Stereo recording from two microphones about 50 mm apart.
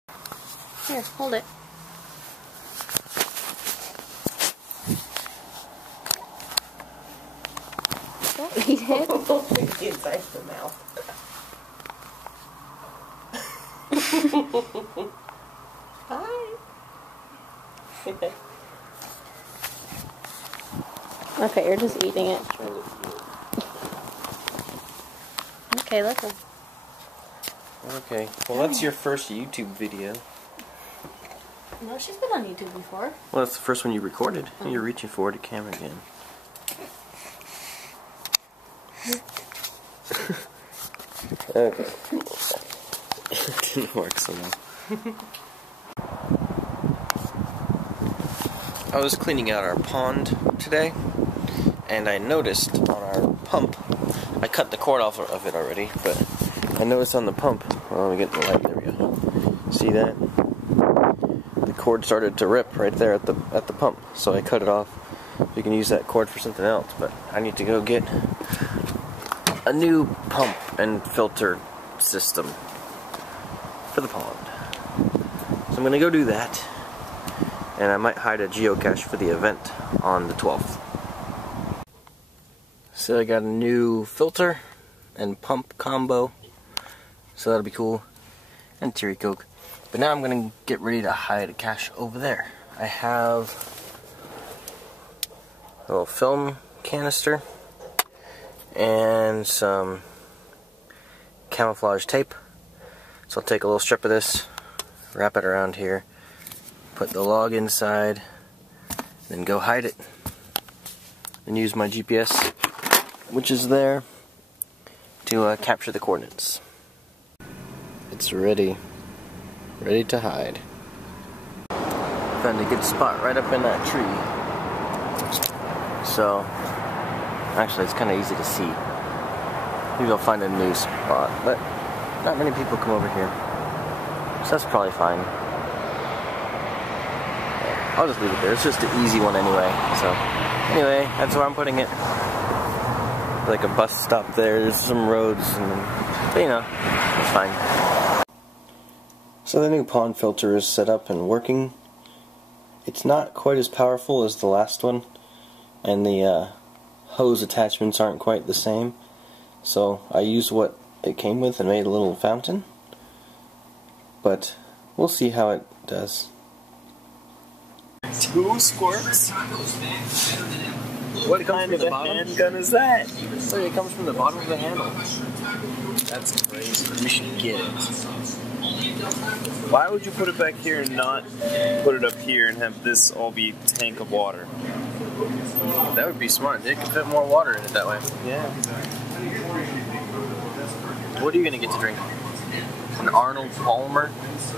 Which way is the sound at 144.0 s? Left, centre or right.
Right.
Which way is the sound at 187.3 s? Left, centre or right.
Centre.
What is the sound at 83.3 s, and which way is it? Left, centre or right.
Speech, left.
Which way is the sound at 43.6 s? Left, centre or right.
Right.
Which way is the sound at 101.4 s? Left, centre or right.
Centre.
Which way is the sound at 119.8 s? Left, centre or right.
Right.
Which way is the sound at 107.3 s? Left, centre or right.
Centre.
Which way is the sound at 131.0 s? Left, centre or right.
Left.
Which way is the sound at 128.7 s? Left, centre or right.
Left.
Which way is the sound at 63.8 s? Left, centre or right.
Left.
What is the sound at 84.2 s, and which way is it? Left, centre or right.
Speech, centre.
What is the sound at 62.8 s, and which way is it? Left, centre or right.
Speech, left.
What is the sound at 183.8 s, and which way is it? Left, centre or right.
Speech, left.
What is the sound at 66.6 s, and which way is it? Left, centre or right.
Speech, centre.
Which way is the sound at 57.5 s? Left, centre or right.
Centre.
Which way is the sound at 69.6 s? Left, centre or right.
Centre.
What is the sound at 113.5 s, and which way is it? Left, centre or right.
Speech, left.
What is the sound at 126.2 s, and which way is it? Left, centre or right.
Speech, centre.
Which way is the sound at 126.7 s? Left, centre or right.
Left.